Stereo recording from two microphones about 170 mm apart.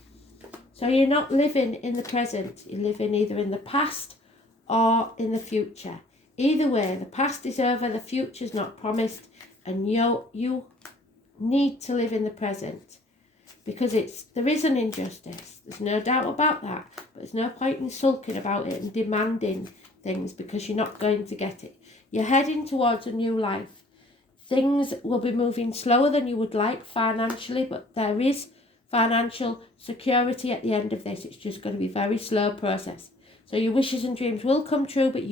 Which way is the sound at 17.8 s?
40° left (ahead or behind).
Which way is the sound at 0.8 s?
35° left (ahead or behind).